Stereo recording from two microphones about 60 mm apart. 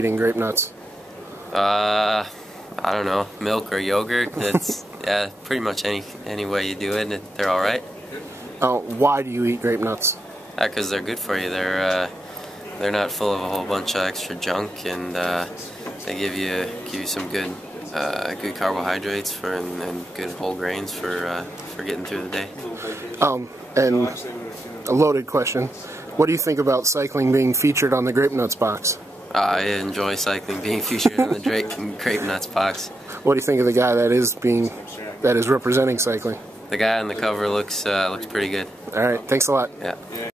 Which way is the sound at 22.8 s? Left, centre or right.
Right.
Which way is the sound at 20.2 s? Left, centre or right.
Centre.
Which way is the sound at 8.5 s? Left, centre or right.
Right.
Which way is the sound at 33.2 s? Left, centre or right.
Right.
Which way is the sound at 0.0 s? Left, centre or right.
Right.